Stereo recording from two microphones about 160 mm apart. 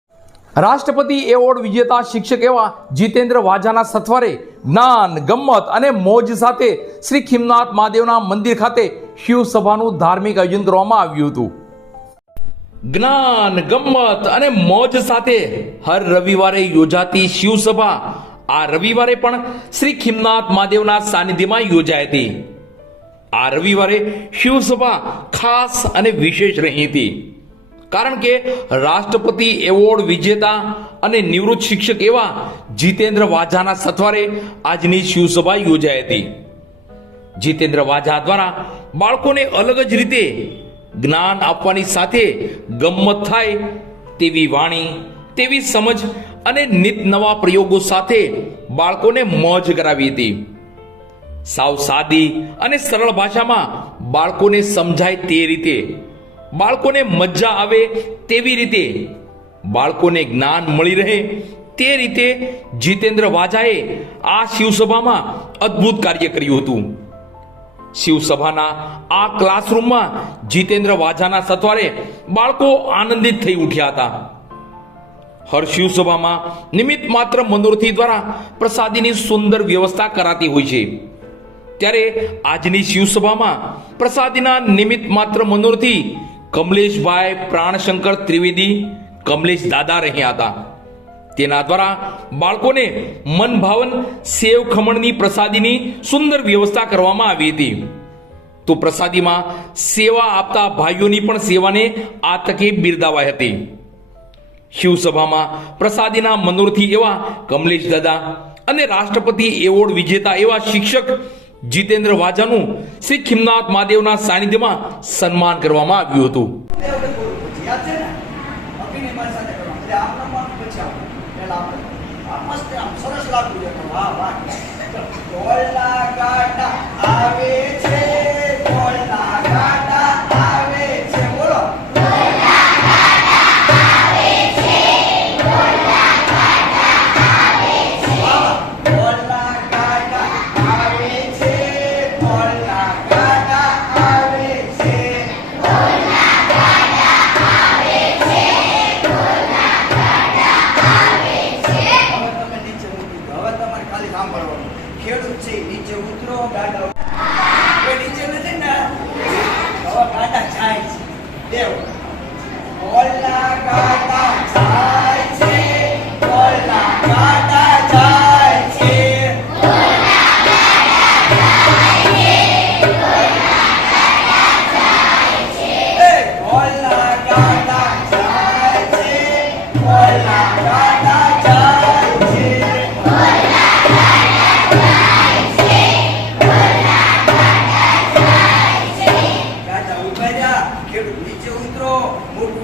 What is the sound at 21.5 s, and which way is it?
A man's voice, 40° left (ahead or behind).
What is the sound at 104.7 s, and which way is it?
A man's voice, 55° left (ahead or behind).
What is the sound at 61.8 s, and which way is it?
Music, 55° left (ahead or behind).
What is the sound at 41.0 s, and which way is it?
A man's voice, 40° left (ahead or behind).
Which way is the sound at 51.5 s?
50° left (ahead or behind).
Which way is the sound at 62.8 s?
45° left (ahead or behind).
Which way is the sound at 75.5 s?
55° left (ahead or behind).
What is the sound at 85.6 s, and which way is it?
A man's voice, 50° left (ahead or behind).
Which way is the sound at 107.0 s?
60° left (ahead or behind).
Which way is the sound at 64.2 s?
50° left (ahead or behind).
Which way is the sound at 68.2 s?
45° left (ahead or behind).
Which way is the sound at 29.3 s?
45° left (ahead or behind).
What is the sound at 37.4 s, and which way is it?
A man's voice, 40° left (ahead or behind).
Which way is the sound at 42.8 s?
45° left (ahead or behind).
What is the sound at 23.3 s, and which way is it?
A man's voice, 50° left (ahead or behind).